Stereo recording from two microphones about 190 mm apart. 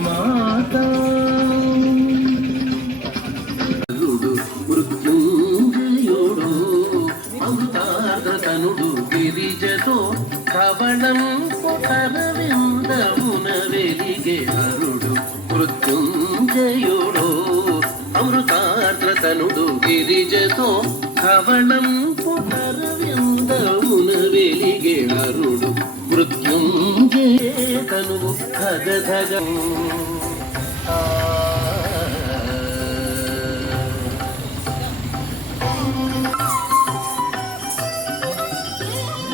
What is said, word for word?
మాతా మృత్యుంజయుడు అమృతార్థతనుడు గిరిజతో కవళం కొటరవిందమున వెలిగే హరుడు మృత్యుంజయుడు అమృతార్థతనుడు గిరిజతో కవళం కొటరవిందమున వెలిగే హరుడు మృత్యుంజయతనువు ధగధగం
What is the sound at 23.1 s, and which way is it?
Music, 55° right (ahead or behind).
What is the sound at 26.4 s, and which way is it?
Music, 55° right (ahead or behind).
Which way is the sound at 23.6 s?
45° right (ahead or behind).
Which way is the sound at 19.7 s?
55° right (ahead or behind).